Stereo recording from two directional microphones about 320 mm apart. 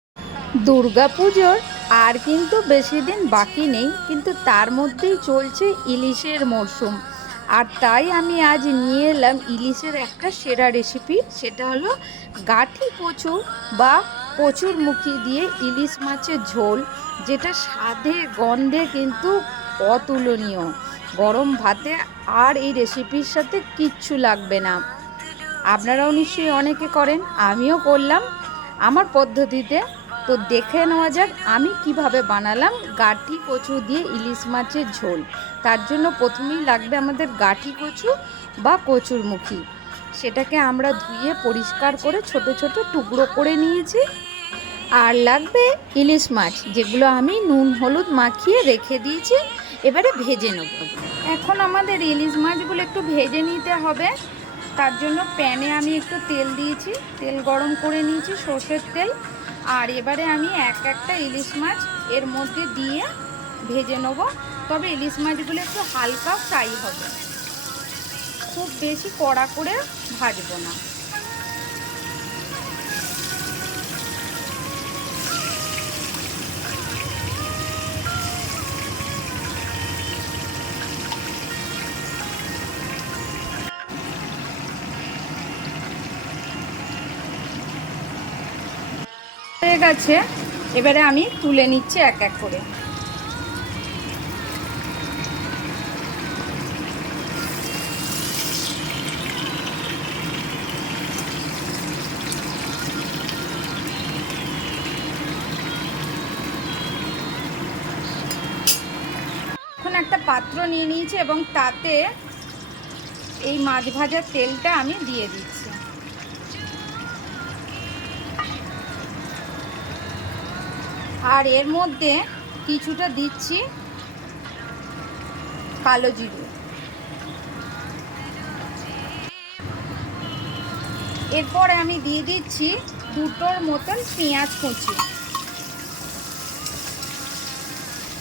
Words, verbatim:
দুর্গাপুজোর আর কিন্তু বেশি দিন বাকি নেই, কিন্তু তার মধ্যেই চলছে ইলিশের মরশুম। আর তাই আমি আজ নিয়ে এলাম ইলিশের একটা সেরা রেসিপি, সেটা হলো গাঠি কচু বা কচুর মুখি দিয়ে ইলিশ মাছের ঝোল, যেটা স্বাদে গন্ধে কিন্তু অতুলনীয়। গরম ভাতে আর এই রেসিপির সাথে কিচ্ছু লাগবে না। আপনারাও নিশ্চয়ই অনেকে করেন, আমিও করলাম আমার পদ্ধতিতে। তো দেখে নেওয়া যাক আমি কিভাবে বানালাম গাঠি কচু দিয়ে ইলিশ মাছের ঝোল। তার জন্য প্রথমেই লাগবে আমাদের গাঠি কচু বা কচুর মুখি। সেটাকে আমরা ধুয়ে পরিষ্কার করে ছোট ছোট টুকরো করে নিয়েছি। আর লাগবে ইলিশ মাছ, যেগুলো আমি নুন হলুদ মাখিয়ে রেখে দিয়েছি, এবারে ভেজে নেব। এখন আমাদের ইলিশ মাছগুলো একটু ভেজে নিতে হবে। তার জন্য প্যানে আমি একটু তেল দিয়েছি, তেল গরম করে নিয়েছি, সর্ষের তেল। আর এবারে আমি এক একটা ইলিশ মাছ এর মধ্যে দিয়ে ভেজে নেব। তবে ইলিশ মাছগুলো একটু হালকা ফ্রাই হবে, খুব বেশি কড়া করে ভাজবো না। হয়ে গেছে, এবারে আমি তুলে নিচ্ছি এক এক করে। এখন একটা পাত্র নিয়ে নিয়েছি এবং তাতে এই মাছ ভাজার তেলটা আমি দিয়ে দিচ্ছি। আর এর মধ্যে কিছুটা দিচ্ছি কালো জিরে। এরপরে আমি দিয়ে দিচ্ছি দুটোর মতন পেঁয়াজ কুচি।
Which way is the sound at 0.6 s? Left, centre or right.
Centre.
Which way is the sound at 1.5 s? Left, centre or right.
Centre.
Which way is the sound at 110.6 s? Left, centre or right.
Centre.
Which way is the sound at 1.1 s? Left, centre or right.
Right.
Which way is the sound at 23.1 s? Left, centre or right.
Centre.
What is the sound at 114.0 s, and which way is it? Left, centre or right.
A woman's voice, centre.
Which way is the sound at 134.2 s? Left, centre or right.
Centre.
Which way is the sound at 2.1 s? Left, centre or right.
Right.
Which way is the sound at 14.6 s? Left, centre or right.
Right.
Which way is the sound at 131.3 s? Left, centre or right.
Centre.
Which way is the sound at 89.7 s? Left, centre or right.
Centre.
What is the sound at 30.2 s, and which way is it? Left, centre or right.
A woman's voice, right.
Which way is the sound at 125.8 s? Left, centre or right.
Centre.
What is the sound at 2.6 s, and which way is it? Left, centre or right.
Speech, centre.